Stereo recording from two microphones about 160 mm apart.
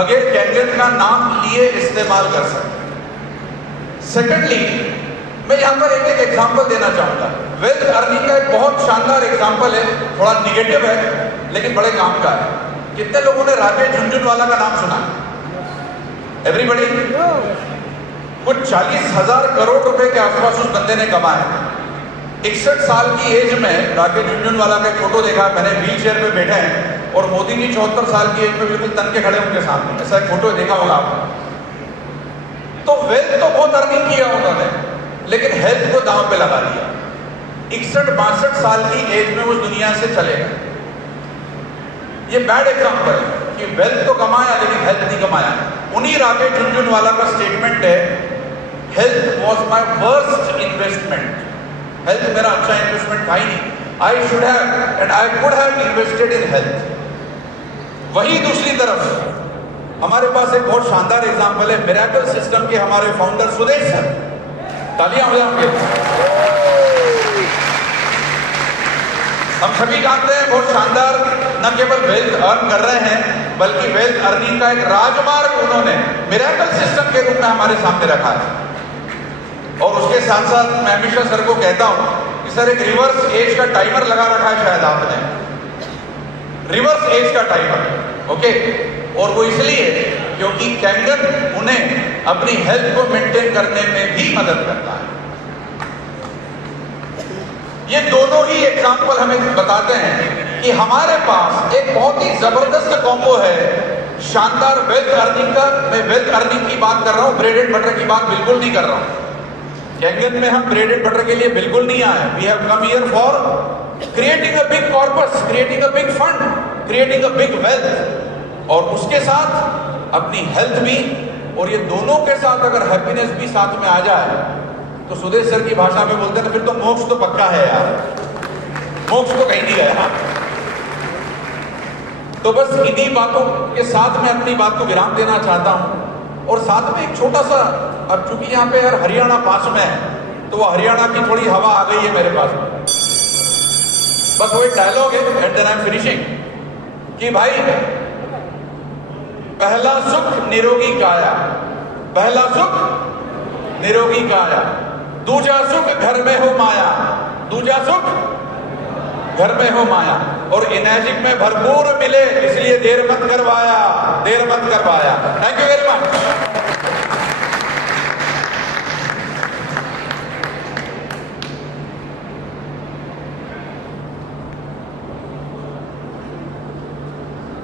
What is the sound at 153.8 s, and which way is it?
A man's voice, 30° right (ahead or behind).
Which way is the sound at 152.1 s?
30° right (ahead or behind).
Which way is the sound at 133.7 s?
30° right (ahead or behind).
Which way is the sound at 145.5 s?
30° right (ahead or behind).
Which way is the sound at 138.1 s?
30° right (ahead or behind).